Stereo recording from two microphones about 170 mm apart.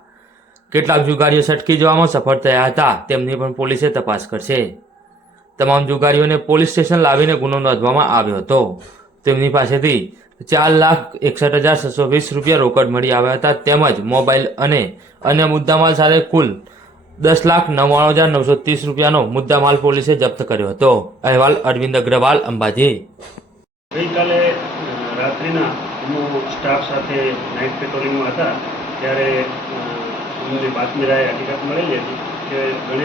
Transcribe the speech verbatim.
કેટલાક જુગારીઓ છટકી જવામાં સફળ થયા હતા તેમની પણ પોલીસે તપાસ કરશે. તમામ જુગારીઓને પોલીસ સ્ટેશન લાવીને ગુનો નોંધવામાં આવ્યો હતો. તેમની પાસેથી ચાર લાખ એકસઠ હજાર છસો વીસ રૂપિયા રોકડ મળી આવ્યા હતા તેમજ મોબાઈલ અને અન્ય મુદ્દામાલ સાથે કુલ દસ લાખ નવ્વાણું હજાર નવસો ત્રીસ રૂપિયાનો મુદ્દામાલ પોલીસે જપ્ત કર્યો હતો. અહેવાલ અરવિંદ અગ્રવાલ, અંબાજી. ગઈકાલે રાત્રિના હું સ્ટાફ સાથે નાઇટ પેટ્રોલિંગમાં હતા ત્યારે અમને બાતમી રાય હકીકત મળેલી હતી કે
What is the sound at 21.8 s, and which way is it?
A man's voice, centre (ahead or behind).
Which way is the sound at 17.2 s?
20° right (ahead or behind).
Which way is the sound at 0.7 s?
15° right (ahead or behind).